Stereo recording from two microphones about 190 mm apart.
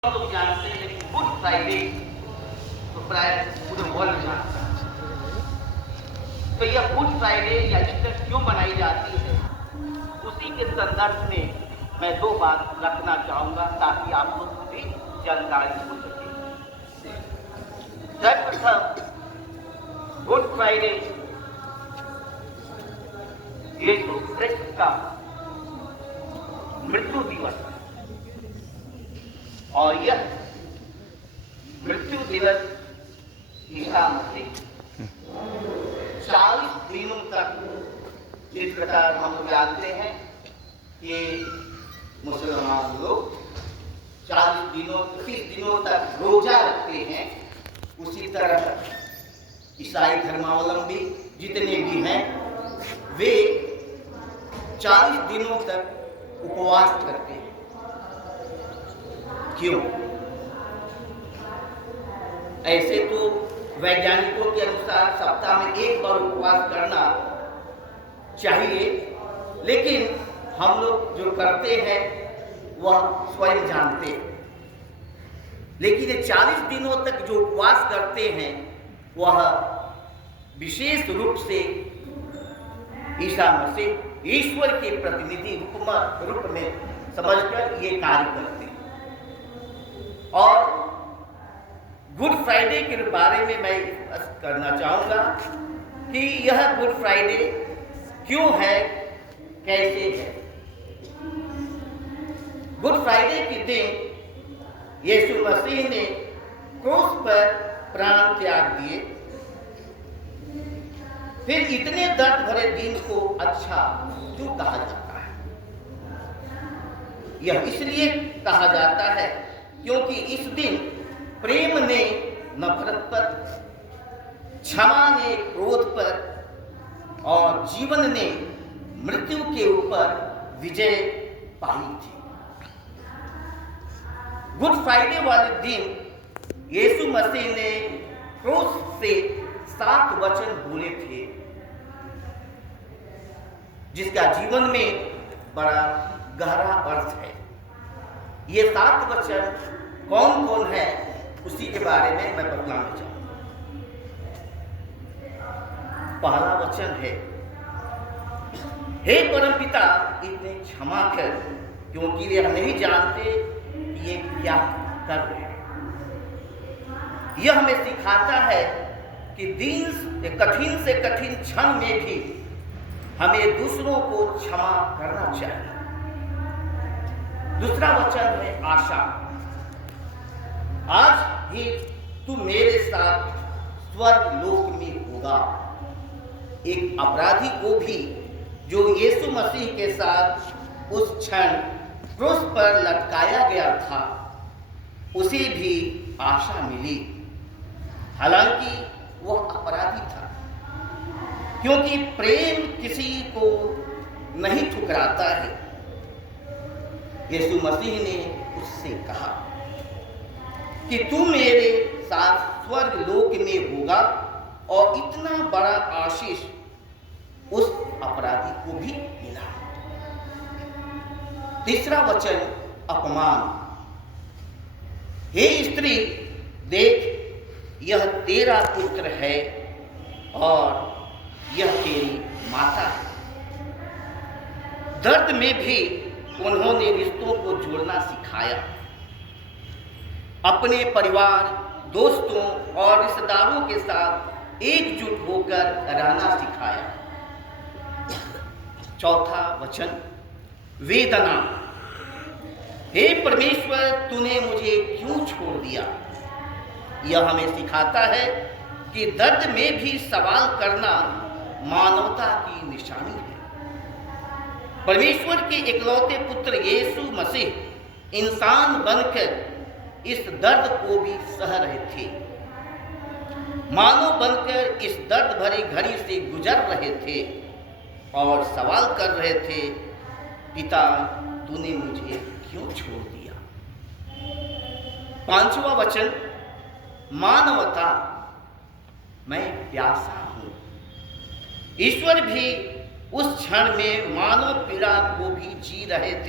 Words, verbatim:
तो जानते हैं लेकिन गुड फ्राइडे तो प्राय पूरे वर्ल्ड जानता है। तो यह गुड फ्राइडे या ईस्टर क्यों मनाई जाती है, उसी के संदर्भ में मैं दो बात रखना चाहूँगा ताकि आप लोग को भी जानकारी हो सके। सर्वप्रथम गुड फ्राइडे यीशु क्रिस्ट का मृत्यु दिवस है और यह मृत्यु दिवस ईसा मसीह चालीस दिनों तक, जिस प्रकार हम जानते हैं कि मुसलमान लोग चालीस दिनों तीस दिनों तक रोजा रखते हैं, उसी तरह ईसाई धर्मावलंबी जितने भी हैं वे चालीस दिनों तक उपवास करते हैं। क्यों? ऐसे तो वैज्ञानिकों के अनुसार सप्ताह में एक बार उपवास करना चाहिए, लेकिन हम लोग जो करते हैं वह स्वयं जानते हैं। लेकिन ये चालीस दिनों तक जो उपवास करते हैं वह विशेष रूप से ईसा मसीह ईश्वर के प्रतिनिधि रूप में समझकर ये कार्य करते हैं। और गुड फ्राइडे के बारे में मैं करना चाहूँगा कि यह गुड फ्राइडे क्यों है, कैसे है। गुड फ्राइडे के दिन यीशु मसीह ने क्रूस पर प्राण त्याग दिए, फिर इतने दर्द भरे दिन को अच्छा क्यों कहा जाता है? यह इसलिए कहा जाता है क्योंकि इस दिन प्रेम ने नफरत पर, क्षमा ने क्रोध पर और जीवन ने मृत्यु के ऊपर विजय पाई थी। गुड फ्राइडे वाले दिन यीशु मसीह ने क्रूस से सात वचन बोले थे जिसका जीवन में बड़ा गहरा अर्थ है। ये सात वचन कौन कौन है उसी के बारे में मैं बताना चाहूँगा। पहला वचन है, हे परमपिता इन्हें क्षमा कर क्योंकि वे नहीं जानते कि ये क्या कर रहे हैं। यह हमें सिखाता है कि दिन कठिन से कठिन क्षण में भी हमें दूसरों को क्षमा करना चाहिए। दूसरा वचन है आशा, आज ही तू मेरे साथ स्वर्ग लोक में होगा। एक अपराधी को भी जो यीशु मसीह के साथ उस क्षण क्रूस पर लटकाया गया था, उसे भी आशा मिली, हालांकि वह अपराधी था। क्योंकि प्रेम किसी को नहीं ठुकराता है। यीशु मसीह ने उससे कहा कि तू मेरे साथ स्वर्ग लोक में होगा, और इतना बड़ा आशीष उस अपराधी को भी मिला। तीसरा वचन अपमान, हे स्त्री देख यह तेरा पुत्र है और यह तेरी माता है। दर्द में भी उन्होंने रिश्तों को जोड़ना सिखाया। अपने परिवार, दोस्तों और रिश्तेदारों के साथ एकजुट होकर रहना सिखाया। चौथा वचन वेदना, हे परमेश्वर तूने मुझे क्यों छोड़ दिया। यह हमें सिखाता है कि दर्द में भी सवाल करना मानवता की निशानी है। परमेश्वर के इकलौते पुत्र यीशु मसीह इंसान बनकर इस दर्द को भी सह रहे थे, मानव बनकर इस दर्द भरी घड़ी से गुजर रहे थे और सवाल कर रहे थे, पिता तूने मुझे क्यों छोड़ दिया। पांचवा वचन मानवता, मैं प्यासा हूं। ईश्वर भी उस क्षण में मानव पीड़ा को भी जी रहे थे।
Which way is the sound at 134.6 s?
5° right (ahead or behind).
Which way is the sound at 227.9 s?
Centre (ahead or behind).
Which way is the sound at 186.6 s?
5° left (ahead or behind).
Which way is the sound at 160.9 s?
50° right (ahead or behind).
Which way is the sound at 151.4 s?
Centre (ahead or behind).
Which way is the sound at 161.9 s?
5° right (ahead or behind).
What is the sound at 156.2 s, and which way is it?
A man's voice, 5° right (ahead or behind).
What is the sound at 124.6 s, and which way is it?
A man's voice, 5° right (ahead or behind).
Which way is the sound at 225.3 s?
5° right (ahead or behind).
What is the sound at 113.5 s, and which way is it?
Speech, 45° right (ahead or behind).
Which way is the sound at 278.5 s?
Centre (ahead or behind).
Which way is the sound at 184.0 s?
Centre (ahead or behind).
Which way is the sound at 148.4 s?
5° right (ahead or behind).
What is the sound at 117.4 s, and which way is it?
A man's voice, 5° right (ahead or behind).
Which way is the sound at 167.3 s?
5° right (ahead or behind).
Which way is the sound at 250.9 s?
5° left (ahead or behind).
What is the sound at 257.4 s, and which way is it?
A man's voice, centre (ahead or behind).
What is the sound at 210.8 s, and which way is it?
A man's voice, centre (ahead or behind).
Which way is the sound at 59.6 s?
Centre (ahead or behind).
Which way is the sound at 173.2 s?
5° right (ahead or behind).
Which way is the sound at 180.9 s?
10° right (ahead or behind).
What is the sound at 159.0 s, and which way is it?
A man's voice, 5° right (ahead or behind).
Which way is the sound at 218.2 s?
Centre (ahead or behind).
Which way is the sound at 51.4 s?
5° right (ahead or behind).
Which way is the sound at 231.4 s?
10° left (ahead or behind).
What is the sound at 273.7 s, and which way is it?
Speech, centre (ahead or behind).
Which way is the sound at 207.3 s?
Centre (ahead or behind).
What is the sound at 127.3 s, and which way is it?
A man's voice, 5° right (ahead or behind).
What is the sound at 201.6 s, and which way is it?
A man's voice, 5° right (ahead or behind).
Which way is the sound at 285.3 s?
Centre (ahead or behind).